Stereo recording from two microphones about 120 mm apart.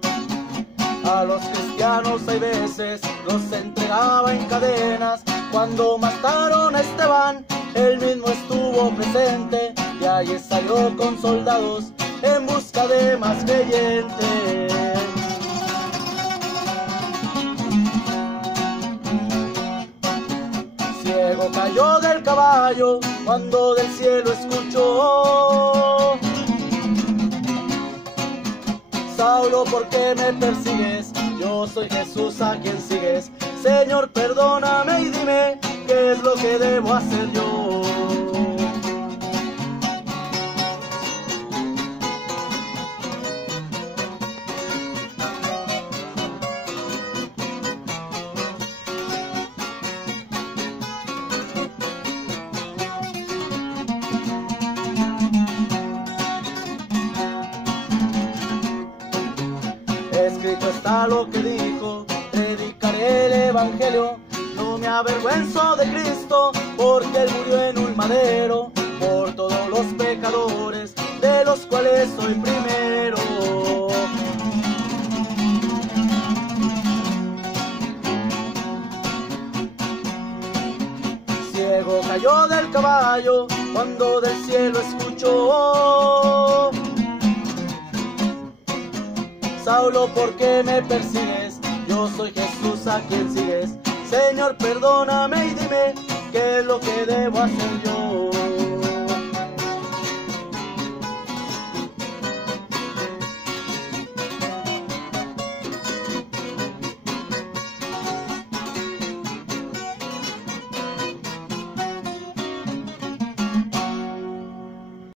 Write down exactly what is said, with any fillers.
A los cristianos hay veces los entregaba en cadenas. Cuando mataron a Esteban, él mismo estuvo presente, y allí salió con soldados en busca de más creyentes. Ciego cayó del caballo cuando del cielo escuchó: Saulo, ¿por qué me persigues? Yo soy Jesús a quien sigues. Señor, perdóname y dime qué es lo que debo hacer yo. Escrito está lo que dijo: predicaré el evangelio. No me avergüenzo de Cristo, porque Él murió en un madero por todos los pecadores, de los cuales soy primero. Ciego cayó del caballo cuando del cielo escuchó: Saulo, ¿por qué me persigues? Yo soy Jesús a quien sigues. Señor, perdóname y dime qué es lo que debo hacer yo.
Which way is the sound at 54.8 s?
35° left (ahead or behind).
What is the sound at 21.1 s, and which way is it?
Music, 35° left (ahead or behind).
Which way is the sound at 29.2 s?
30° left (ahead or behind).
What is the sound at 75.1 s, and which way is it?
Music, 35° left (ahead or behind).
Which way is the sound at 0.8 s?
35° left (ahead or behind).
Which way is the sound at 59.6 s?
35° left (ahead or behind).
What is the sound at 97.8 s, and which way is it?
Music, 30° left (ahead or behind).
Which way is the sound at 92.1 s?
35° left (ahead or behind).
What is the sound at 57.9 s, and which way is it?
Music, 35° left (ahead or behind).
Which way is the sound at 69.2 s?
35° left (ahead or behind).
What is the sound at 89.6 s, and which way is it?
Music, 30° left (ahead or behind).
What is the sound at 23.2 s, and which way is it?
Music, 35° left (ahead or behind).